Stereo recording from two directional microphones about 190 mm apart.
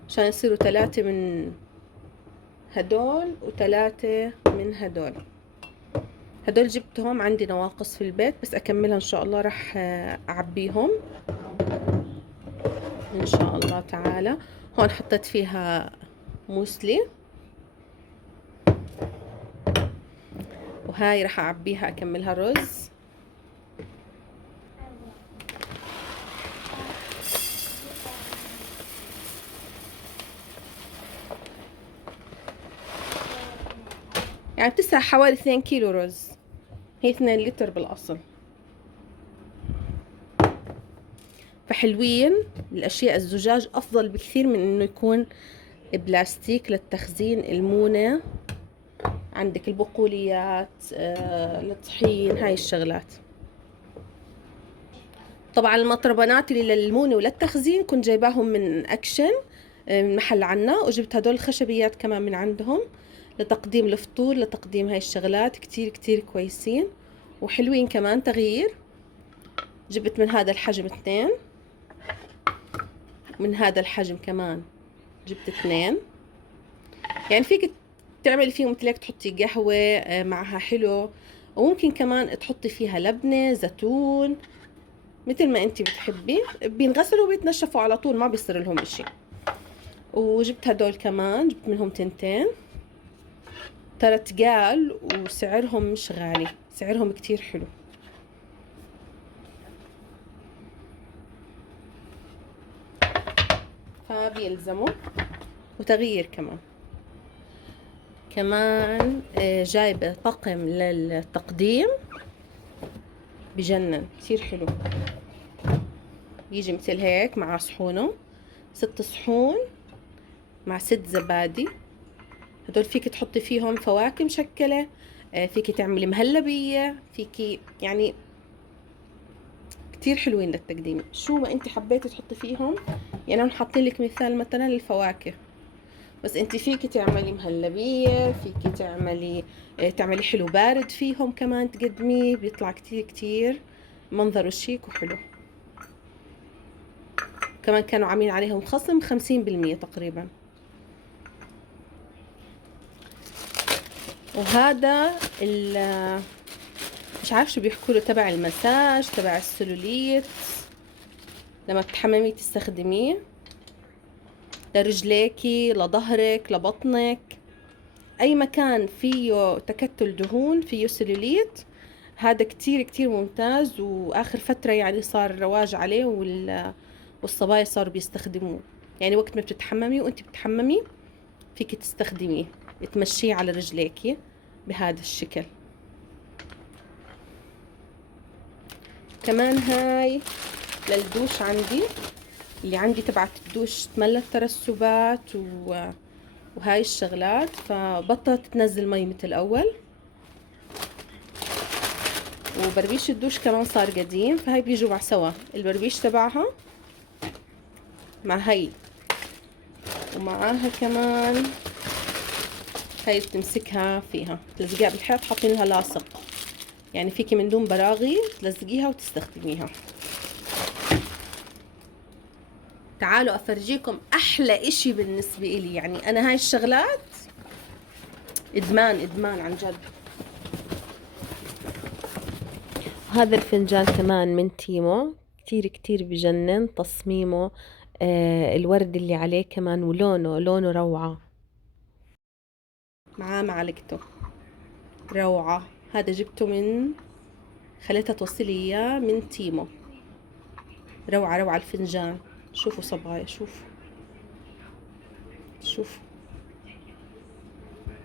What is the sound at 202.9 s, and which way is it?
Speech, 55° left (ahead or behind).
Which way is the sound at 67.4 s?
55° left (ahead or behind).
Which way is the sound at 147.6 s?
50° left (ahead or behind).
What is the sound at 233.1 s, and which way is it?
Speech, 10° left (ahead or behind).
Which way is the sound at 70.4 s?
45° left (ahead or behind).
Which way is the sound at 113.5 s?
55° left (ahead or behind).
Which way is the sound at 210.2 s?
45° left (ahead or behind).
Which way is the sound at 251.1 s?
45° left (ahead or behind).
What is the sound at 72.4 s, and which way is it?
Chopping, centre (ahead or behind).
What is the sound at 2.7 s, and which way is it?
Speech, 60° left (ahead or behind).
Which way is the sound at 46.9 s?
55° left (ahead or behind).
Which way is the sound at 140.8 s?
50° left (ahead or behind).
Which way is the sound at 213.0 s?
55° left (ahead or behind).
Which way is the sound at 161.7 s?
55° left (ahead or behind).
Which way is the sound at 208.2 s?
55° left (ahead or behind).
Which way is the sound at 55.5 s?
45° left (ahead or behind).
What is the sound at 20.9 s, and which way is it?
A woman's voice, 55° left (ahead or behind).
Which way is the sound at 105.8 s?
50° left (ahead or behind).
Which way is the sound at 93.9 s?
55° left (ahead or behind).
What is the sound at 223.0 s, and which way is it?
Speech, 50° left (ahead or behind).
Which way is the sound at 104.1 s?
50° left (ahead or behind).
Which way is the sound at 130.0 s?
45° left (ahead or behind).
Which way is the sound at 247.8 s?
45° left (ahead or behind).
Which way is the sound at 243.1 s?
45° left (ahead or behind).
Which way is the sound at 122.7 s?
45° left (ahead or behind).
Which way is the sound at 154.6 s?
50° left (ahead or behind).